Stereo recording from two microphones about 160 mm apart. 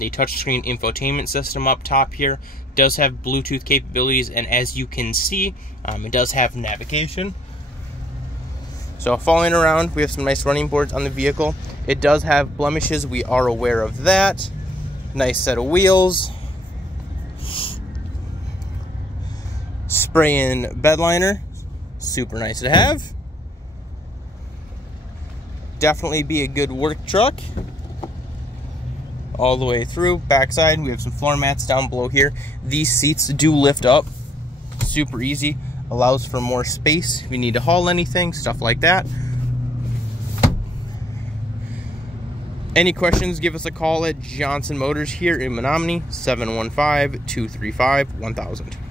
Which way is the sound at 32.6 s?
10° left (ahead or behind).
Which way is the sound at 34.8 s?
10° left (ahead or behind).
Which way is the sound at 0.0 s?
70° left (ahead or behind).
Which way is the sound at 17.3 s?
35° left (ahead or behind).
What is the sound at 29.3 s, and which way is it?
Speech, 35° left (ahead or behind).